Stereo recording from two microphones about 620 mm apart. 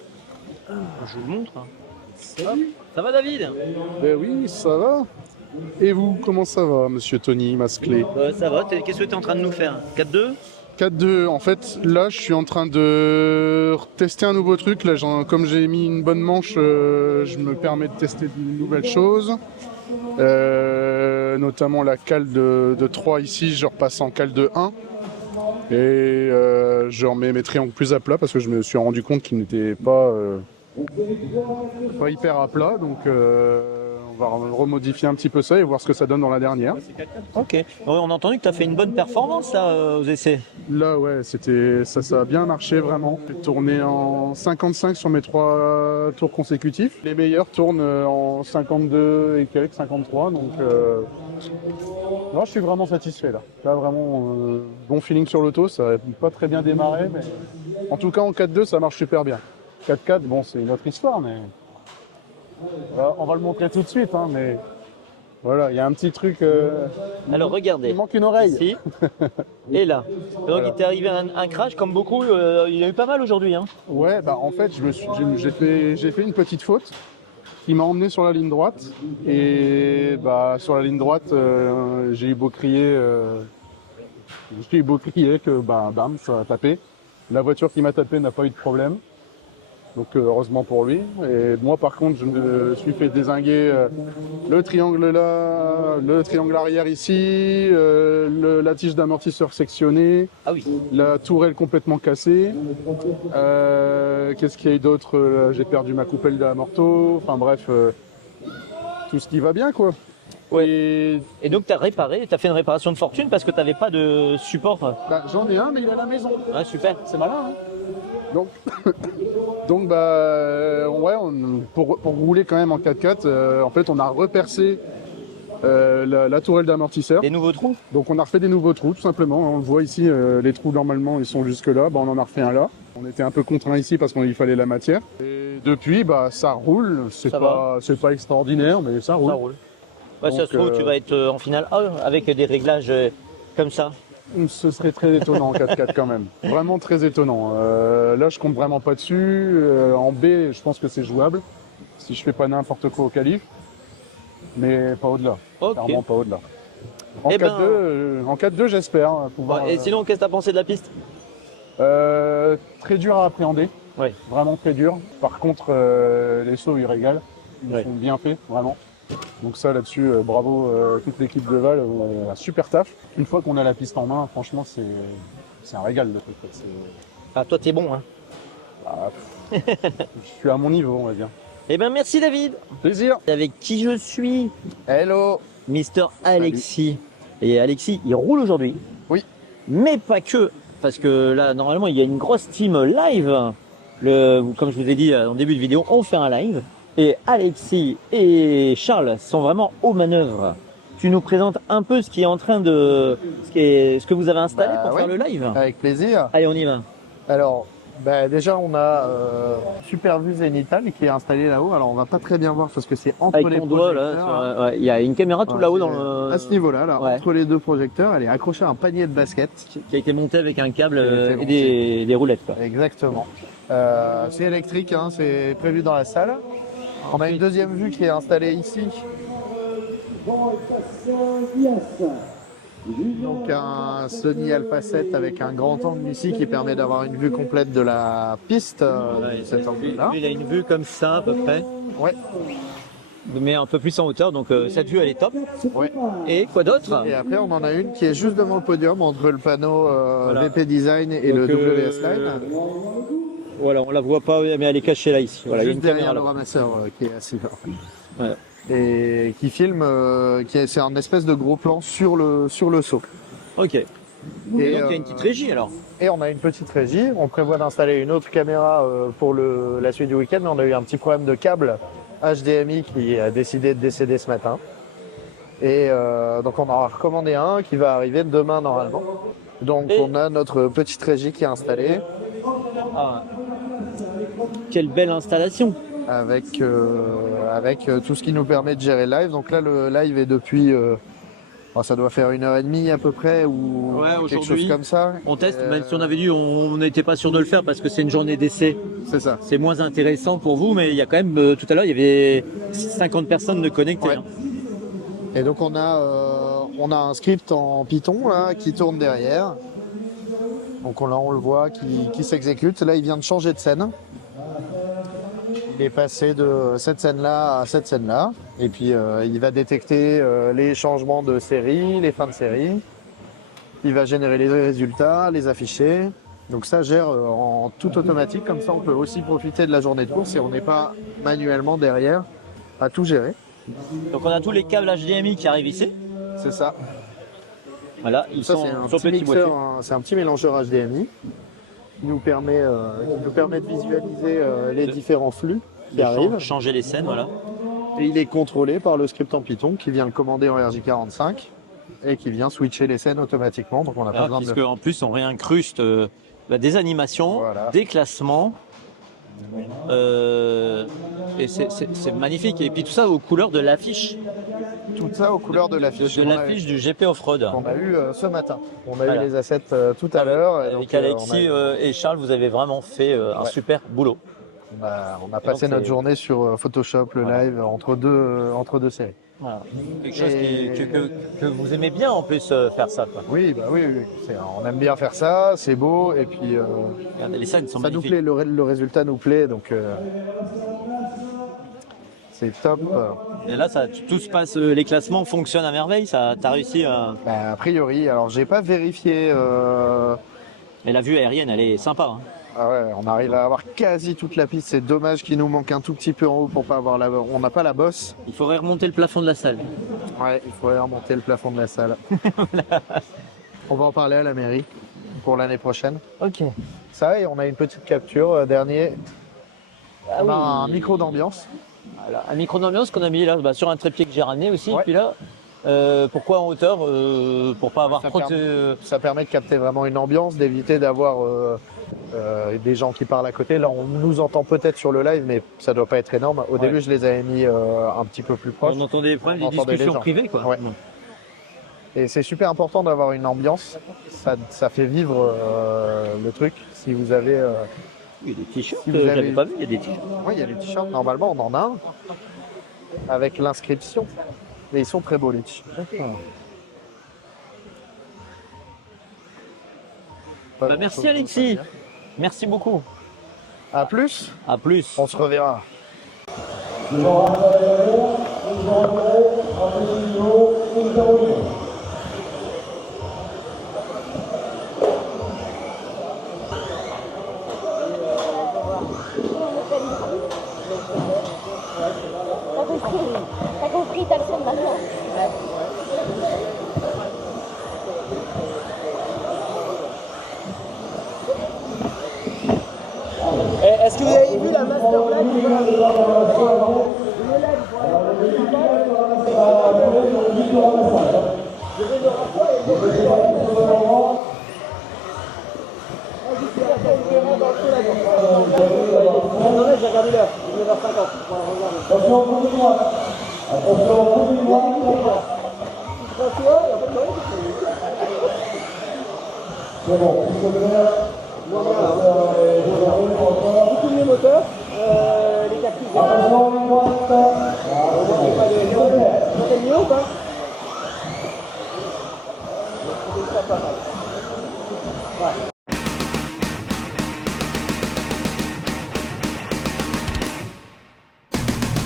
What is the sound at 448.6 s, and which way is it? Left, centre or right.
Speech, centre.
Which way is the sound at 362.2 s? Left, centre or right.
Right.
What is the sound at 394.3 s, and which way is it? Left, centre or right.
A man's voice, right.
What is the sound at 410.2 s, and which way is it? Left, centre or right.
Speech, left.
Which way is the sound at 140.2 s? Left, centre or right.
Right.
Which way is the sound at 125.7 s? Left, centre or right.
Left.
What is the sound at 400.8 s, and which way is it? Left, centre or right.
Speech, right.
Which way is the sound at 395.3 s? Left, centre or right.
Right.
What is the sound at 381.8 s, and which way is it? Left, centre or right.
A man's voice, right.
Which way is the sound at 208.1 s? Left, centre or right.
Left.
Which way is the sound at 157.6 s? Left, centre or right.
Left.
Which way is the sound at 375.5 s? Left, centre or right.
Left.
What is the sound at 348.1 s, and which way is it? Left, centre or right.
Speech, centre.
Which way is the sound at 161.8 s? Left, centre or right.
Left.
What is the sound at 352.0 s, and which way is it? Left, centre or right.
Speech, left.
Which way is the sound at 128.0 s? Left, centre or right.
Left.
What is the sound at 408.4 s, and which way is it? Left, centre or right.
Speech, right.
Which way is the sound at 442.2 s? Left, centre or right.
Left.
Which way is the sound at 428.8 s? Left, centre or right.
Left.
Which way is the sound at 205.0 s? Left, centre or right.
Centre.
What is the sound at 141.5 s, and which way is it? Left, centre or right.
A man's voice, right.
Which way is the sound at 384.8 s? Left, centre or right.
Left.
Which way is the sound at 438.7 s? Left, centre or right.
Centre.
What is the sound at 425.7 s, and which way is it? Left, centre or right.
Speech, right.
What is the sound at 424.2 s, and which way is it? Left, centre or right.
Speech, right.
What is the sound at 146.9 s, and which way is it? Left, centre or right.
Speech, left.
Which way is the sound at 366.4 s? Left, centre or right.
Right.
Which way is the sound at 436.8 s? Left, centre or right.
Left.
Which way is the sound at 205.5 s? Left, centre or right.
Left.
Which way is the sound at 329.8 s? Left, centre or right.
Left.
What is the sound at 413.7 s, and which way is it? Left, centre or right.
Speech, left.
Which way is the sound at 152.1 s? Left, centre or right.
Left.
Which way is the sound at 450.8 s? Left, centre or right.
Left.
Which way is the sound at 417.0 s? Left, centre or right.
Left.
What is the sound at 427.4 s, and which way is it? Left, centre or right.
A man's voice, right.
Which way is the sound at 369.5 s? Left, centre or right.
Left.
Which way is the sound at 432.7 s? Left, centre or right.
Left.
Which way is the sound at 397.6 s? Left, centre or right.
Left.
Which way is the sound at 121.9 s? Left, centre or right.
Left.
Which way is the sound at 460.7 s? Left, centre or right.
Right.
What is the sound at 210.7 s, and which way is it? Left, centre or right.
Speech, left.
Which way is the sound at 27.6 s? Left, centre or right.
Centre.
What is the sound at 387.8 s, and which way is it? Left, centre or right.
Speech, left.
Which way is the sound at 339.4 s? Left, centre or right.
Centre.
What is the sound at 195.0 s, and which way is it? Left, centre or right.
Speech, right.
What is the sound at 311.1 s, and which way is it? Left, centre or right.
Speech, left.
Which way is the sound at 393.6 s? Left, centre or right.
Right.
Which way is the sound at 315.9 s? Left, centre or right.
Left.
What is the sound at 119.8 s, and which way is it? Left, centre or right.
Speech, left.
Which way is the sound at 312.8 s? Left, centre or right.
Left.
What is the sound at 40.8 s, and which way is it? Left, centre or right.
Speech, left.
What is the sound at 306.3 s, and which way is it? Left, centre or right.
Speech, centre.